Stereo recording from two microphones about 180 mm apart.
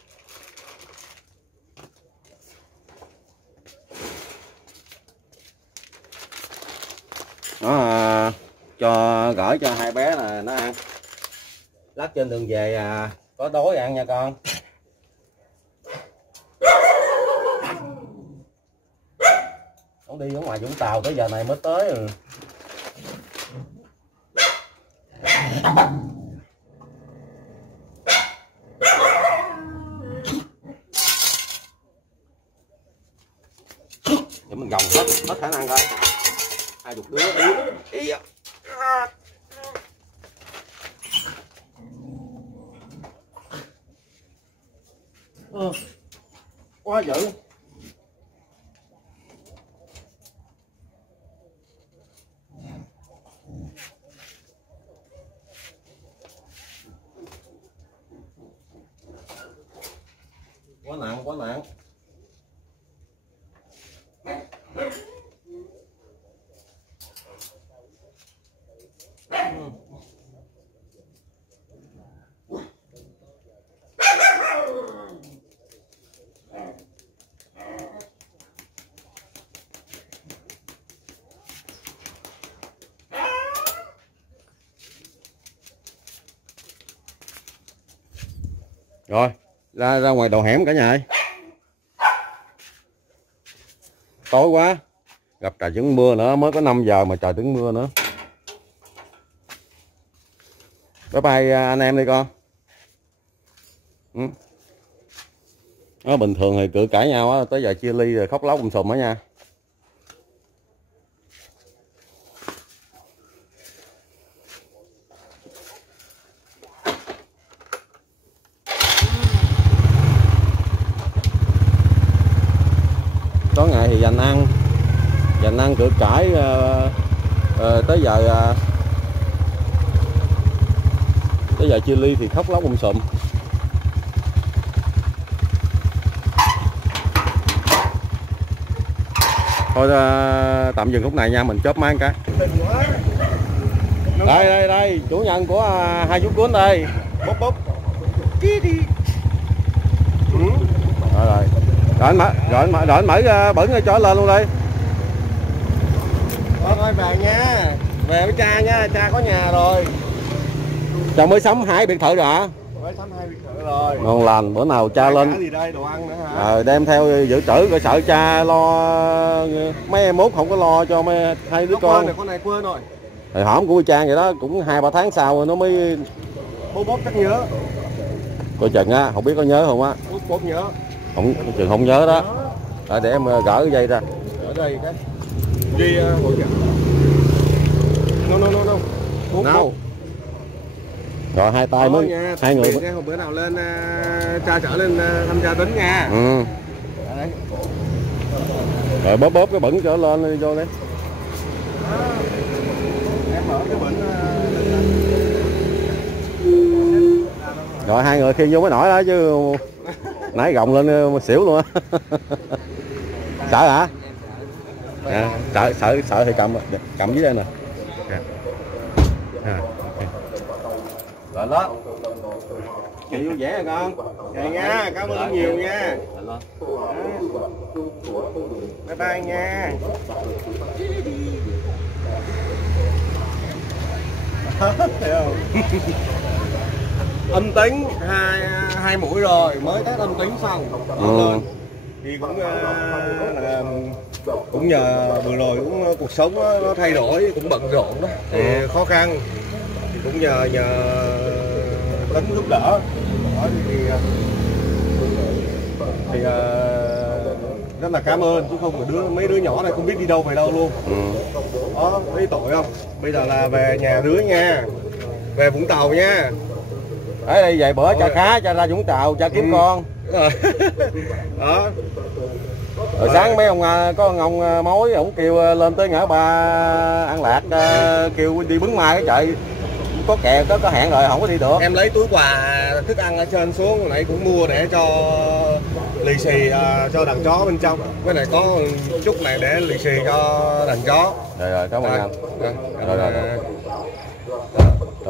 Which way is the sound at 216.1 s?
20° left (ahead or behind).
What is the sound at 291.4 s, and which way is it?
Speech, 15° right (ahead or behind).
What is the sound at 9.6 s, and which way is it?
Speech, 30° right (ahead or behind).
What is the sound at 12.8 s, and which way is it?
Speech, 5° right (ahead or behind).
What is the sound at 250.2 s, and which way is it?
Speech, 60° left (ahead or behind).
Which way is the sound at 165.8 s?
30° right (ahead or behind).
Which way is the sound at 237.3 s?
5° left (ahead or behind).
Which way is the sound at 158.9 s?
35° left (ahead or behind).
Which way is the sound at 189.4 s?
65° right (ahead or behind).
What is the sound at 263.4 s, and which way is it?
Speech, 65° left (ahead or behind).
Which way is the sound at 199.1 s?
35° right (ahead or behind).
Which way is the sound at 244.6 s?
60° left (ahead or behind).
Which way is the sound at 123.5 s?
25° right (ahead or behind).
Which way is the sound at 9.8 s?
20° right (ahead or behind).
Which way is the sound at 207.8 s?
20° right (ahead or behind).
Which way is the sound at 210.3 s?
10° right (ahead or behind).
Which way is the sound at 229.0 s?
5° right (ahead or behind).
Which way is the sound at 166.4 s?
20° right (ahead or behind).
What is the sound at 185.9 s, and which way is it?
Speech, 35° left (ahead or behind).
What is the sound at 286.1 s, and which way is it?
Speech, 50° left (ahead or behind).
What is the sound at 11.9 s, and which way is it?
Speech, 15° right (ahead or behind).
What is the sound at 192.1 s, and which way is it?
Speech, 15° right (ahead or behind).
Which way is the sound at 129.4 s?
10° right (ahead or behind).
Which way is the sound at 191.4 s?
40° right (ahead or behind).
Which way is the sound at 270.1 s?
55° left (ahead or behind).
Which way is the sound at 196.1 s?
20° right (ahead or behind).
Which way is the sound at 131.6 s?
30° right (ahead or behind).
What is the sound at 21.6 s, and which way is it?
Speech, 15° right (ahead or behind).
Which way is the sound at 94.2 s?
30° right (ahead or behind).